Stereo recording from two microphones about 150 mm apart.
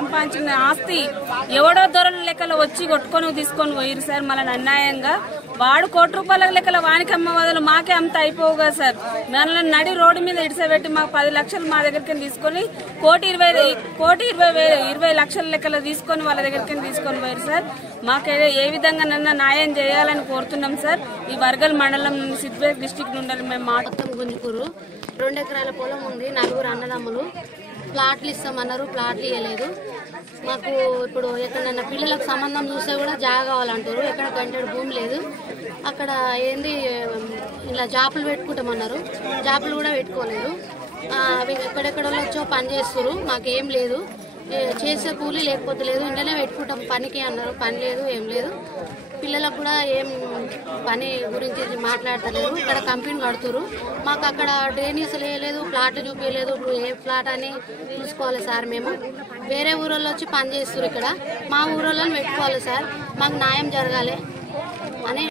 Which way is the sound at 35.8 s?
35° left (ahead or behind).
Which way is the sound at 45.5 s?
5° left (ahead or behind).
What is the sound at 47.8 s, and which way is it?
A woman's voice, 40° left (ahead or behind).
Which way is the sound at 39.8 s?
5° left (ahead or behind).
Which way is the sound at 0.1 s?
Centre (ahead or behind).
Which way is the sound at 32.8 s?
40° left (ahead or behind).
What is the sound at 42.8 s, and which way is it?
A man's voice, 5° left (ahead or behind).